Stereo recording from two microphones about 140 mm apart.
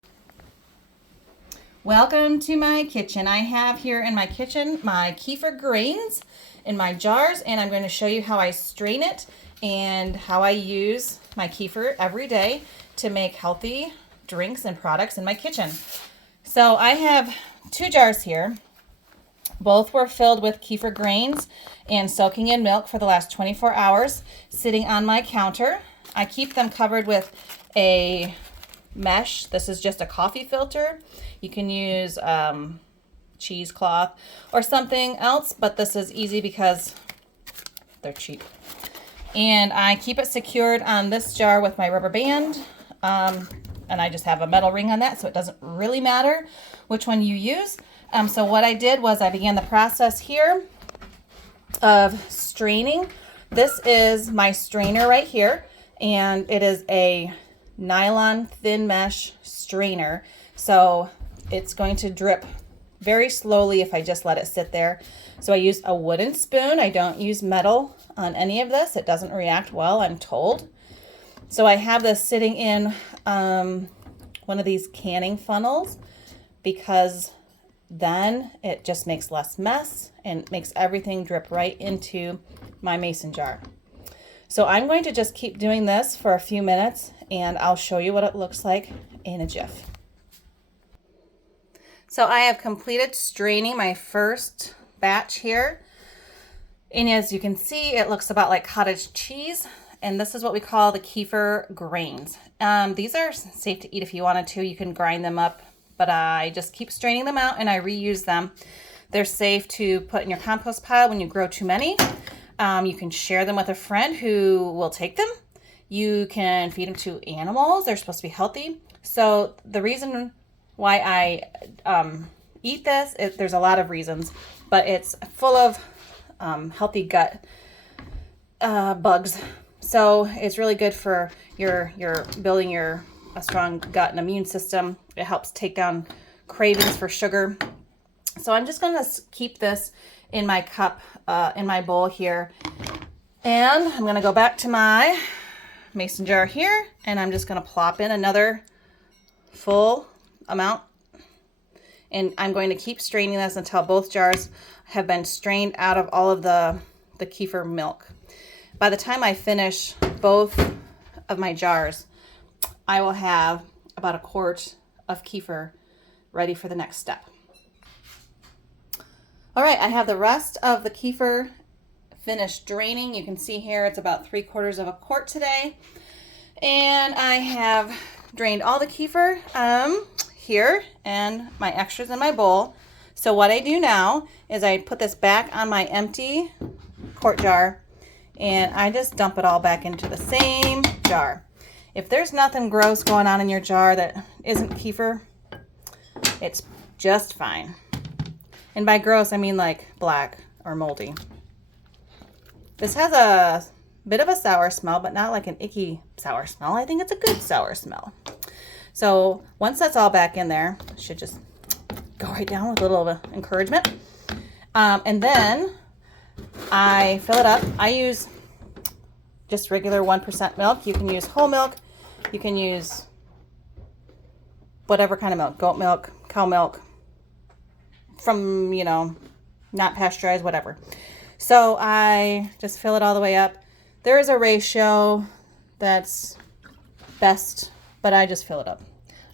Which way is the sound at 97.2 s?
15° left (ahead or behind).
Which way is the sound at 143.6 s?
15° right (ahead or behind).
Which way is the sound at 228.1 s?
20° right (ahead or behind).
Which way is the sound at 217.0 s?
10° right (ahead or behind).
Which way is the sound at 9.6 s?
45° right (ahead or behind).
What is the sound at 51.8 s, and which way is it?
Speech, 20° right (ahead or behind).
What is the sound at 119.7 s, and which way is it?
A woman's voice, 15° right (ahead or behind).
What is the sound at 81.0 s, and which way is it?
A woman's voice, 40° right (ahead or behind).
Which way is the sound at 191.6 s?
10° right (ahead or behind).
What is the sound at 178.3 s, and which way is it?
A woman's voice, 10° left (ahead or behind).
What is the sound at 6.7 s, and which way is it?
Speech, 45° right (ahead or behind).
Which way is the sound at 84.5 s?
30° right (ahead or behind).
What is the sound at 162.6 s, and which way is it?
Speech, 40° right (ahead or behind).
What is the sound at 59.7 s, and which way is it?
Speech, 40° right (ahead or behind).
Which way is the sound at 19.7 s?
35° right (ahead or behind).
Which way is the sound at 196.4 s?
15° right (ahead or behind).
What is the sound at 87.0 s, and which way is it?
A woman's voice, 30° right (ahead or behind).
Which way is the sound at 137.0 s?
15° right (ahead or behind).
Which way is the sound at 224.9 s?
20° right (ahead or behind).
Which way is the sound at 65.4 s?
30° right (ahead or behind).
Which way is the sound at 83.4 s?
55° right (ahead or behind).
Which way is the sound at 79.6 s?
35° right (ahead or behind).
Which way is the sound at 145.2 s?
15° left (ahead or behind).